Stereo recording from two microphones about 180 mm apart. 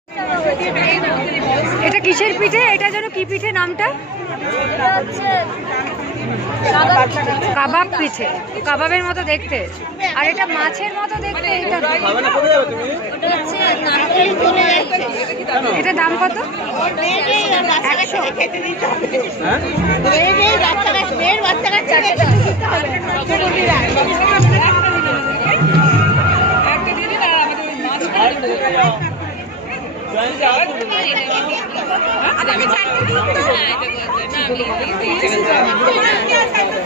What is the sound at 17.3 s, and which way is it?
Speech, 40° left (ahead or behind).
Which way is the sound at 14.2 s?
40° left (ahead or behind).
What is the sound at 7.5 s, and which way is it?
Speech, 5° left (ahead or behind).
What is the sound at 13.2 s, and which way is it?
Speech, 65° left (ahead or behind).